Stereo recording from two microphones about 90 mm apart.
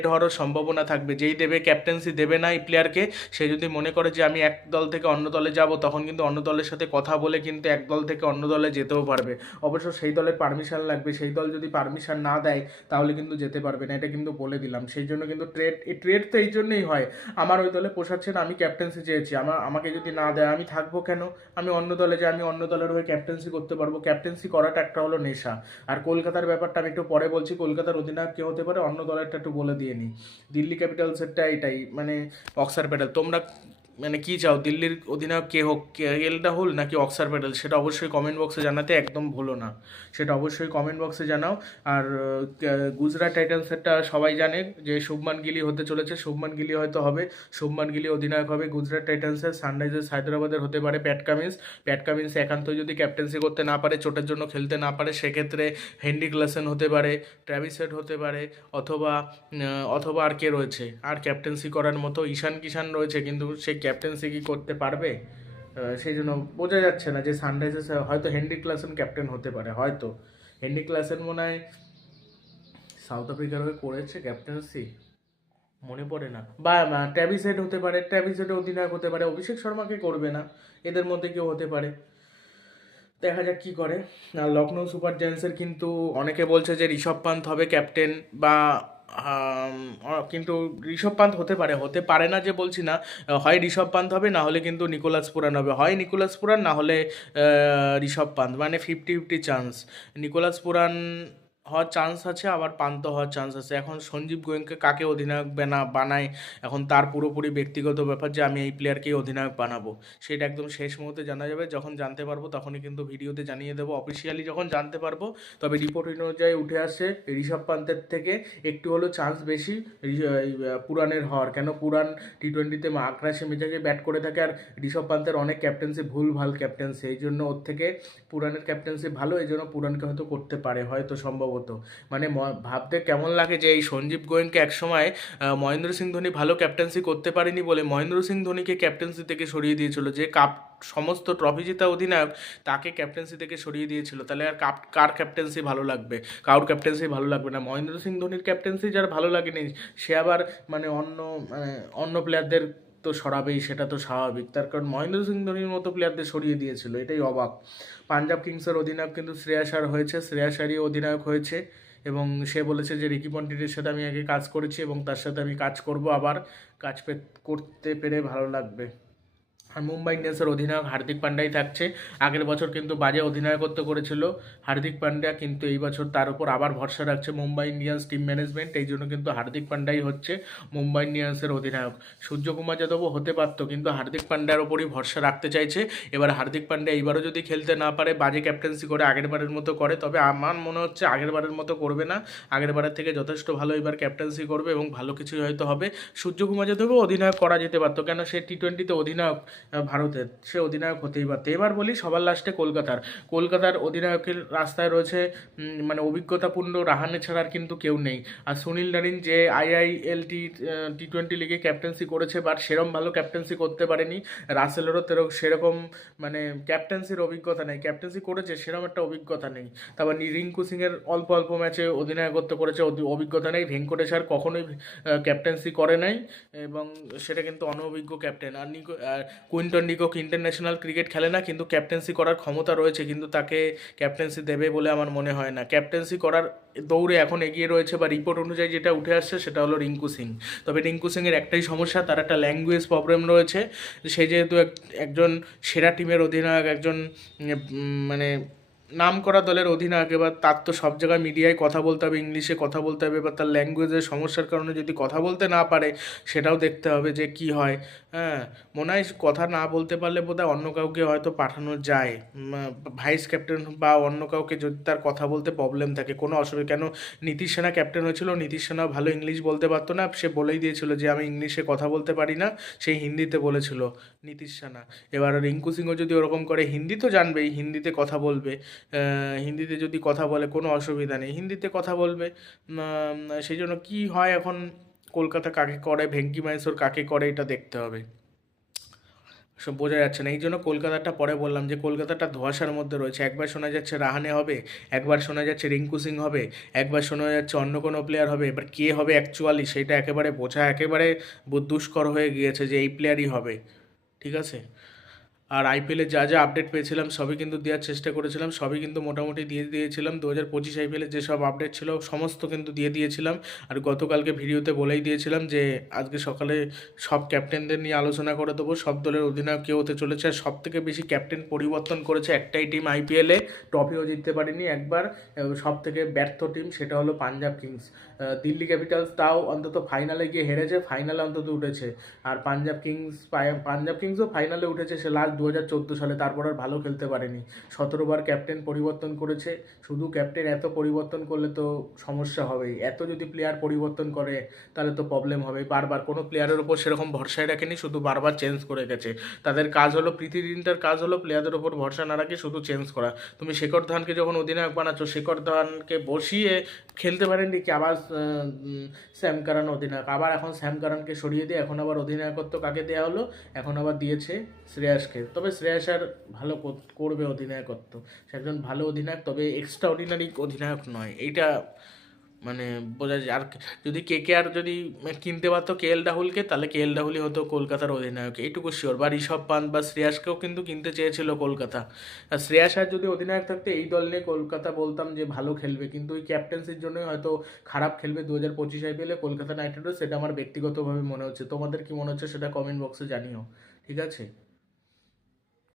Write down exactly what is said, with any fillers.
হওয়ারও সম্ভাবনা থাকবে। যেই দেবে ক্যাপ্টেন্সি দেবে না এই প্লেয়ারকে, সে যদি মনে করে যে আমি এক দল থেকে অন্য দলে যাব, তখন কিন্তু অন্য দলের সাথে কথা বলে কিন্তু এক দল থেকে অন্য দলে যেতেও পারবে। অবশ্য সেই দলের পারমিশন লাগবে, সেই দল যদি পারমিশন না দেয় তাহলে কিন্তু যেতে পারবে না, এটা কিন্তু বলে দিলাম। সেই জন্য কিন্তু ট্রেড এই ট্রেড তো এই জন্যই হয়, আমার ওই দলে পোষাচ্ছে না, আমি ক্যাপ্টেন্সি চেয়েছি, আমার আমাকে যদি না দেয় আমি থাকবো কেন, আমি অন্য দলে যাই, আমি অন্য দলের হয়ে ক্যাপ্টেন্সি করতে পারবো। ক্যাপ্টেন্সি করাটা একটা হলো নেশা। আর কলকাতার ব্যাপারটা আমি একটু পরে বলছি, কলকাতার অধিনায়ক কে হতে পারে, অন্য দলেরটা একটু বলে দিয়ে নিই। দিল্লি ক্যাপিটালসেরটা এটাই, মানে অক্সার প্যাটেল। তোমরা মানে কী চাও, দিল্লির অধিনায়ক কে হোক, কে এল রাহুল নাকি অক্সার প্যাটেল, সেটা অবশ্যই কমেন্ট বক্সে জানাতে একদম ভুলো না, সেটা অবশ্যই কমেন্ট বক্সে জানাও। আর গুজরাট টাইটান্সেরটা সবাই জানে যে শুভমান গিলি হতে চলেছে, শুভমান গিলি হয়তো হবে, শুভমান গিলি অধিনায়ক হবে গুজরাট টাইটান্সের। সানরাইজার্স হায়দ্রাবাদের হতে পারে প্যাট কামিন্স। প্যাট কামিন্স একান্ত যদি ক্যাপ্টেন্সি করতে না পারে, চোটের জন্য খেলতে না পারে, সেক্ষেত্রে হেনরি ক্লাসেন হতে পারে, ট্র্যাভিস হেড হতে পারে, অথবা অথবা আর কে রয়েছে আর ক্যাপ্টেন্সি করার মতো, ঈশান কিষান রয়েছে, কিন্তু সে ক্যাপ্টেন্সি কি করতে পারবে, সেই জন্য বোঝা যাচ্ছে না যে সানরাইজার্স হয়তো হেনরি ক্লাসেন ক্যাপ্টেন হতে পারে, হয়তো হেনরি ক্লাসেন মনে হয় সাউথ আফ্রিকার হয়ে করেছে ক্যাপ্টেন্সি, মনে পড়ে না, বা ট্র্যাভিস হেড হতে পারে, ট্র্যাভিস হেড অধিনায়ক হতে পারে, অভিষেক শর্মাকে করবে না, এদের মধ্যে কেউ হতে পারে, দেখা যাক কী করে। আর লখনৌ সুপার জায়ান্টসের কিন্তু অনেকে বলছে যে ঋষভ পান্ত হবে ক্যাপ্টেন, বা কিন্তু ঋষভ পান্ত হতে পারে, হতে পারে না যে বলছি না, হয় ঋষভ পান্ত হবে, না হলে কিন্তু নিকোলাস পুরান হবে, হয় নিকোলাস পুরান না হলে ঋষভ পান্ত, মানে fifty fifty chance. Nicholas Pooran হওয়ার চান্স আছে, আবার পান্ত হওয়ার চান্স আছে। এখন সঞ্জীব গোয়েঙ্কা কাকে অধিনায়ক বানা বানায় এখন তার পুরোপুরি ব্যক্তিগত ব্যাপার, যে আমি এই প্লেয়ারকেই অধিনায়ক বানাবো, সেটা একদম শেষ মুহূর্তে জানা যাবে। যখন জানতে পারবো তখনই কিন্তু ভিডিওতে জানিয়ে দেবো অফিসিয়ালি যখন জানতে পারবো। তবে রিপোর্ট অনুযায়ী উঠে আসছে ঋষভ পান্তের থেকে একটু হলেও চান্স বেশি পুরানের হওয়ার, কেন পুরান টি টোয়েন্টিতে আগ্রাসী মেজাজে ব্যাট করে থাকে, আর ঋষভ পান্তের অনেক ক্যাপ্টেন্সি ভুল ভাল ক্যাপ্টেন্সি, এই জন্য ওর থেকে পুরানের ক্যাপ্টেন্সি ভালো, এই জন্য পুরানকে হয়তো করতে পারে, হয়তো সম্ভবত। মানে ভাবতে কেমন লাগে যে এই সঞ্জীব গোয়েঙ্কা একসময় মহেন্দ্র সিং ধোনি ভালো ক্যাপ্টেন্সি করতে পারেনি বলে মহেন্দ্র সিং ধোনিকে ক্যাপ্টেন্সি থেকে সরিয়ে দিয়েছিল, যে কাপ সমস্ত ট্রফি জেতা অধিনায়ক তাকে ক্যাপ্টেন্সি থেকে সরিয়ে দিয়েছিল। তাহলে আর কাপ কার ক্যাপ্টেন্সি ভালো লাগবে, কারোর ক্যাপ্টেন্সি ভালো লাগবে না। মহেন্দ্র সিং ধোনির ক্যাপ্টেন্সি যার ভালো লাগেনি সে আবার মানে অন্য মানে অন্য প্লেয়ারদের তো সরাবেই, সেটা তো স্বাভাবিক, তার কারণ মহেন্দ্র সিং ধোনির মতো প্লেয়ারদের সরিয়ে দিয়েছিল, এটাই অবাক। পাঞ্জাব কিংসের অধিনায়ক কিন্তু শ্রেয়াস আয়ার হয়েছে, শ্রেয়াস আয়ারই অধিনায়ক হয়েছে, এবং সে বলেছে যে রিকি পন্টিংয়ের সাথে আমি আগে কাজ করেছি এবং তার সাথে আমি কাজ করব, আবার কাজ করতে পেরে ভালো লাগবে। আর মুম্বাই ইন্ডিয়ান্সের অধিনায়ক হার্দিক পান্ডিয়াই থাকছে। আগের বছর কিন্তু বাজে অধিনায়কত্ব করেছিল হার্দিক পান্ডিয়া, কিন্তু এই বছর তার উপর আবার ভরসা রাখছে মুম্বাই ইন্ডিয়ান্স টিম ম্যানেজমেন্ট, এই জন্য কিন্তু হার্দিক পান্ডিয়াই হচ্ছে মুম্বাই ইন্ডিয়ান্সের অধিনায়ক। সূর্যকুমার যাদবও হতে পারত, কিন্তু হার্দিক পান্ডিয়ার ওপরই ভরসা রাখতে চাইছে। এবার হার্দিক পান্ডিয়া এইবারও যদি খেলতে না পারে, বাজে ক্যাপ্টেন্সি করে আগেরবারের মতো করে, তবে আমার মনে হচ্ছে আগেরবারের মতো করবে না, আগেরবারের থেকে যথেষ্ট ভালো এবার ক্যাপ্টেন্সি করবে এবং ভালো কিছুই হয়তো হবে। সূর্যকুমার যাদবও অধিনায়ক করা যেতে পারত, কেন সে টি টোয়েন্টিতে অধিনায়ক ভারতের, সে অধিনায়ক হতেই পারত। এবার বলি সবার লাস্টে কলকাতার কলকাতার অধিনায়কের রাস্তায় রয়েছে মানে অভিজ্ঞতাপূর্ণ রাহানে ছাড়া আর কিন্তু কেউ নেই। আর সুনীল নারিন যে আইআইএল টি টি টোয়েন্টি লিগে ক্যাপ্টেন্সি করেছে, বাট সেরকম ভালো ক্যাপ্টেন্সি করতে পারেনি। রাসেলেরও তেরো সেরকম মানে ক্যাপ্টেন্সির অভিজ্ঞতা নেই, ক্যাপ্টেন্সি করেছে সেরকম একটা অভিজ্ঞতা নেই। তারপর রিঙ্কু সিংয়ের অল্প অল্প ম্যাচে অধিনায়কত্ব করেছে, অভিজ্ঞতা নেই। ভেঙ্কটেশ আর কখনোই ক্যাপ্টেন্সি করে নাই এবং সেটা কিন্তু অনভিজ্ঞ ক্যাপ্টেন। আর Nicco Quinton de Kock international cricket খেলে না, কিন্তু ক্যাপ্টেন্সি করার ক্ষমতা রয়েছে, কিন্তু তাকে ক্যাপ্টেন্সি দেবে বলে আমার মনে হয় না। ক্যাপ্টেন্সি করার দৌড়ে এখন এগিয়ে রয়েছে বা রিপোর্ট অনুযায়ী যেটা উঠে আসছে সেটা হলো রিঙ্কু সিং। তবে রিঙ্কু সিংয়ের একটাই সমস্যা, তার একটা ল্যাঙ্গুয়েজ প্রবলেম রয়েছে। সে যেহেতু একজন সেরা টিমের অধিনায়ক, একজন মানে নাম করা দলের অধিনায়ক, এবার তার তো সব জায়গায় মিডিয়ায় কথা বলতে হবে, ইংলিশে কথা বলতে হবে। এবার তার ল্যাঙ্গুয়েজের সমস্যার কারণে যদি কথা বলতে না পারে সেটাও দেখতে হবে যে কি হয়। হ্যাঁ, মনে হয় কথা না বলতে পারলে বোধহয় অন্য কাউকে হয়তো পাঠানো যায়, ভাইস ক্যাপ্টেন বা অন্য কাউকে, যদি তার কথা বলতে প্রবলেম থাকে। কোনো অসুবিধা, কেন নীতিশ সেনা ক্যাপ্টেন হয়েছিল, নীতিশ সেনা ভালো ইংলিশ বলতে পারতো না, সে বলেই দিয়েছিল যে আমি ইংলিশে কথা বলতে পারি না, সেই হিন্দিতে বলেছিল নীতিশ সেনা। এবার রিঙ্কু সিংও যদি ওরকম করে, হিন্দি তো জানবেই, হিন্দিতে কথা বলবে, হিন্দিতে যদি কথা বলে কোনো অসুবিধা নেই, হিন্দিতে কথা বলবে। সেই জন্য কী হয় এখন, কলকাতা কাকে করে, ভেঙ্কি মাইসোর কাকে করে, এটা দেখতে হবে, সব বোঝা যাচ্ছে না। এই জন্য কলকাতাটা পরে বললাম যে কলকাতাটা ধোঁয়াশার মধ্যে রয়েছে। একবার শোনা যাচ্ছে রাহানে হবে, একবার শোনা যাচ্ছে রিঙ্কু সিং হবে, একবার শোনা যাচ্ছে অন্য কোনো প্লেয়ার হবে। এবার কে হবে অ্যাকচুয়ালি সেটা একেবারে বোঝা একেবারে দুষ্কর হয়ে গিয়েছে যে এই প্লেয়ারই হবে, ঠিক আছে। আর আইপিএলে যা যা আপডেট পেয়েছিলাম সবই কিন্তু দেওয়ার চেষ্টা করেছিলাম, সবই কিন্তু মোটামুটি দিয়ে দিয়েছিলাম। দু হাজার পঁচিশ আইপিএলের যেসব আপডেট ছিল সমস্ত কিন্তু দিয়ে দিয়েছিলাম। আর গতকালকে ভিডিওতে বলেই দিয়েছিলাম যে আজকে সকালে সব ক্যাপ্টেনদের নিয়ে আলোচনা করে দেবো, সব দলের অধিনায়ক কে হতে চলেছে। আর সব থেকে বেশি ক্যাপ্টেন পরিবর্তন করেছে একটাই টিম আইপিএলে, ট্রফিও জিততে পারেনি একবার, সব থেকে ব্যর্থ টিম, সেটা হলো পাঞ্জাব কিংস। দিল্লি ক্যাপিটালস তাও অন্তত ফাইনালে গিয়ে হেরেছে, ফাইনালে অন্তত উঠেছে। আর পাঞ্জাব কিংস পাঞ্জাব কিংসও ফাইনালে উঠেছে সে লাস্ট দু হাজার চোদ্দো সালে, তারপর আর ভালো খেলতে পারেনি। সতেরো বার ক্যাপ্টেন পরিবর্তন করেছে। শুধু ক্যাপ্টেন এত পরিবর্তন করলে তো সমস্যা হবেই, এত যদি প্লেয়ার পরিবর্তন করে তাহলে তো প্রবলেম হবে। বারবার কোনো প্লেয়ারের ওপর সেরকম ভরসায় রাখেনি, শুধু বারবার চেঞ্জ করে গেছে। তাদের কাজ হলো, প্রীতি জিন্টার কাজ হলো প্লেয়ারদের ওপর ভরসা না রাখে শুধু চেঞ্জ করা। তুমি শেখর ধাওয়ানকে যখন অধিনায়ক বানাচ্ছ, শেখর ধাওয়ানকে বসিয়ে খেলতে পারেননি কি, আবার স্যাম কারান অধিনায়ক, আবার এখন স্যাম কারানকে সরিয়ে দিয়ে এখন আবার অধিনায়কত্ব কাকে দেওয়া হলো, এখন আবার দিয়েছে শ্রেয়াসকে। তবে শ্রেয়াস আর ভালো করবে অধিনায়কত্ব, সে একজন ভালো অধিনায়ক, তবে এক্সট্রা অর্ডিনারি অধিনায়ক নয়, এইটা মানে বোঝা যায়। আর যদি কে কে আর যদি কিনতে পারতো কে এল রাহুলকে, তাহলে কে এল রাহুলই হতো কলকাতার অধিনায়ক, এইটুকু শিওর। বা ঋষভ পান্ত বা শ্রেয়াসকেও কিন্তু কিনতে চেয়েছিল কলকাতা। আর শ্রেয়াস আর যদি অধিনায়ক থাকতে এই দল নিয়ে কলকাতা বলতাম যে ভালো খেলবে, কিন্তু ওই ক্যাপ্টেন্সির জন্যই হয়তো খারাপ খেলবে দু হাজার পঁচিশ আইপিএলে কলকাতা নাইট রাইডার্স, সেটা আমার ব্যক্তিগতভাবে মনে হচ্ছে। তোমাদের কি মনে হচ্ছে সেটা কমেন্ট বক্সে জানিও, ঠিক আছে।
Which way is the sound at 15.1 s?
30° left (ahead or behind).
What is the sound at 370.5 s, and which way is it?
Speech, 10° left (ahead or behind).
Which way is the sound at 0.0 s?
5° left (ahead or behind).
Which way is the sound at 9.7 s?
40° left (ahead or behind).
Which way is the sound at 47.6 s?
20° left (ahead or behind).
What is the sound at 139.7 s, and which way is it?
Speech, 5° left (ahead or behind).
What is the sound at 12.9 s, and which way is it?
A man's voice, 55° left (ahead or behind).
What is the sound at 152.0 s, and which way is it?
A man's voice, 25° left (ahead or behind).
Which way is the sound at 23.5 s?
65° left (ahead or behind).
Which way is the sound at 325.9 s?
45° left (ahead or behind).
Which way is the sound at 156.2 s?
35° left (ahead or behind).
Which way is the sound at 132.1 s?
40° left (ahead or behind).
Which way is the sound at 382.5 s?
30° left (ahead or behind).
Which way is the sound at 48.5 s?
35° left (ahead or behind).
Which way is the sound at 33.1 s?
15° left (ahead or behind).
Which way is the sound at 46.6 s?
35° left (ahead or behind).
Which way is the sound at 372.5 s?
Centre (ahead or behind).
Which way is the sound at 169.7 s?
40° left (ahead or behind).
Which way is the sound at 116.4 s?
40° left (ahead or behind).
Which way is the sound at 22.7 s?
65° left (ahead or behind).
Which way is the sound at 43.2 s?
15° left (ahead or behind).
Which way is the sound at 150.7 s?
45° left (ahead or behind).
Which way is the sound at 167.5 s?
35° left (ahead or behind).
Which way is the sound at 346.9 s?
5° left (ahead or behind).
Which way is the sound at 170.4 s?
20° left (ahead or behind).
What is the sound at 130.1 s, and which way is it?
Speech, 60° left (ahead or behind).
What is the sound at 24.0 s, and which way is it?
Speech, 35° left (ahead or behind).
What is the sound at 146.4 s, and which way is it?
A man's voice, 15° left (ahead or behind).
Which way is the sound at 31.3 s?
35° left (ahead or behind).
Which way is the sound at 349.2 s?
15° right (ahead or behind).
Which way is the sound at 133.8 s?
15° left (ahead or behind).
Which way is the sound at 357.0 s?
30° left (ahead or behind).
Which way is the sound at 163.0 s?
25° left (ahead or behind).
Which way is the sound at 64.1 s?
25° left (ahead or behind).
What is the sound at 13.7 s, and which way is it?
Speech, 35° left (ahead or behind).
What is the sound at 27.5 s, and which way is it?
Speech, 55° left (ahead or behind).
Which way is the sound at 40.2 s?
40° left (ahead or behind).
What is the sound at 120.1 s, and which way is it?
Speech, 70° left (ahead or behind).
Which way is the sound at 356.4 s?
10° right (ahead or behind).